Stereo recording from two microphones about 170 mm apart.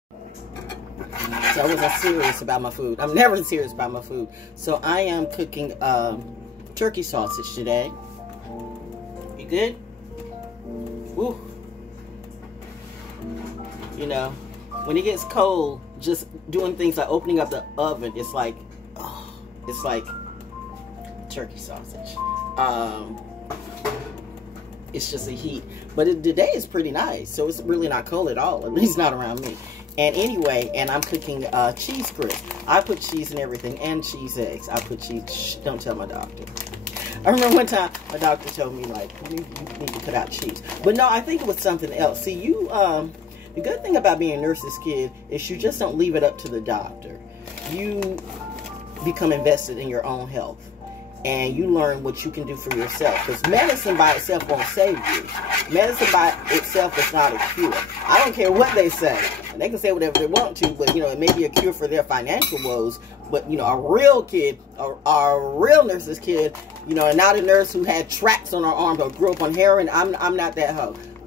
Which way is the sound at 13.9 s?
10° left (ahead or behind).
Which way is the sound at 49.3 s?
20° right (ahead or behind).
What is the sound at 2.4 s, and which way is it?
Speech, 15° right (ahead or behind).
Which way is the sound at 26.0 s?
15° right (ahead or behind).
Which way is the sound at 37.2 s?
20° right (ahead or behind).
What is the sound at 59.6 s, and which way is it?
A man's voice, 15° right (ahead or behind).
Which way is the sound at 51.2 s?
15° right (ahead or behind).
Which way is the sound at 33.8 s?
20° right (ahead or behind).